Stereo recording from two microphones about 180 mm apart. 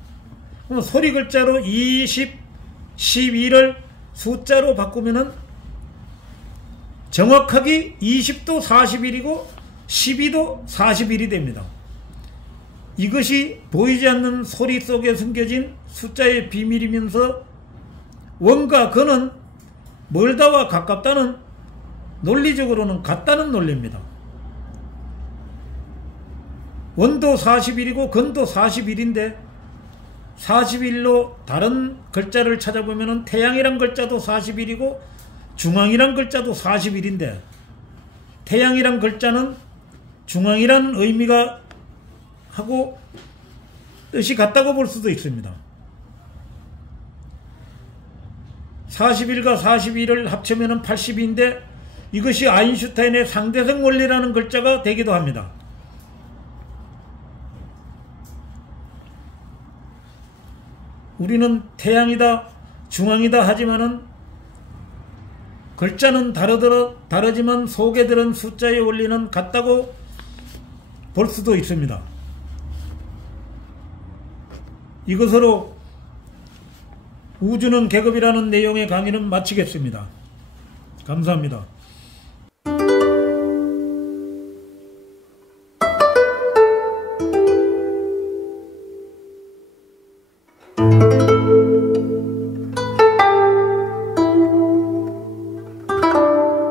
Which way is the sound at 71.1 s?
55° left (ahead or behind).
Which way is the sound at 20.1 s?
55° left (ahead or behind).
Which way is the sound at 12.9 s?
55° left (ahead or behind).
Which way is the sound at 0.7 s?
55° left (ahead or behind).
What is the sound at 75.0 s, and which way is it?
A man's voice, 55° left (ahead or behind).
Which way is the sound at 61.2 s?
55° left (ahead or behind).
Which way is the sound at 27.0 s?
55° left (ahead or behind).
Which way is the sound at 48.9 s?
55° left (ahead or behind).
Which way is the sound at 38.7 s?
55° left (ahead or behind).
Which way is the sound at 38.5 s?
55° left (ahead or behind).